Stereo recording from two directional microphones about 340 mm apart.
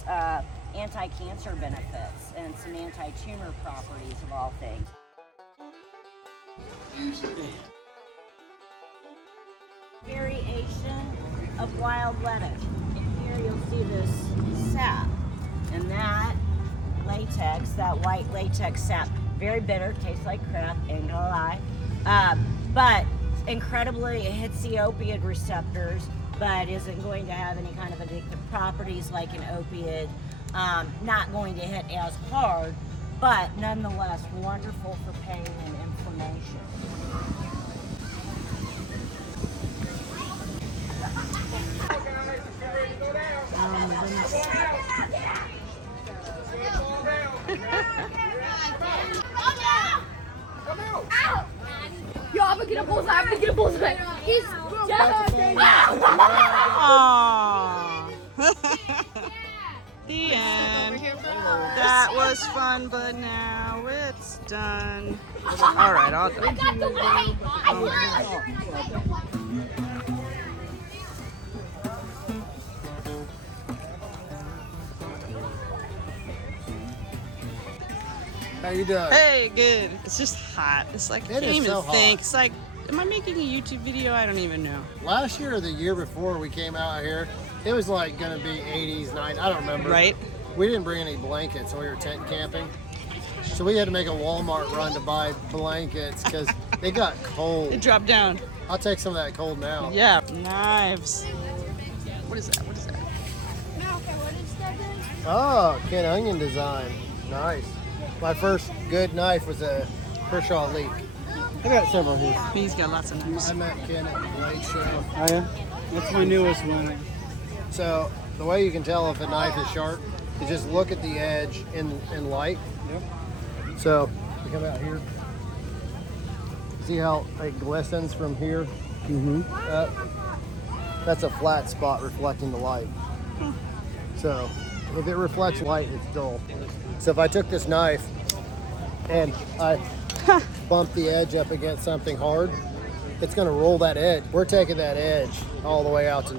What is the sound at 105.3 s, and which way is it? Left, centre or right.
Speech, centre.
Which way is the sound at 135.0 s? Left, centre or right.
Centre.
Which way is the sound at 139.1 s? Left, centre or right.
Centre.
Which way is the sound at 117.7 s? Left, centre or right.
Centre.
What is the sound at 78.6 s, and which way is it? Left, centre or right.
Speech, centre.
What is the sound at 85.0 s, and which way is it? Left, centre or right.
Speech, centre.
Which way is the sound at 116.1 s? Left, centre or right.
Right.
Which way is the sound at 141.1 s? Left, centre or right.
Centre.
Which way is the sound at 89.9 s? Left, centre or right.
Centre.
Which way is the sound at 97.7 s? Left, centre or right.
Centre.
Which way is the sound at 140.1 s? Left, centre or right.
Centre.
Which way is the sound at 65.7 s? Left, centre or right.
Centre.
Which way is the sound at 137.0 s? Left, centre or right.
Centre.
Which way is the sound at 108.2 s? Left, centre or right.
Centre.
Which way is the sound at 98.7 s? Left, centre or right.
Centre.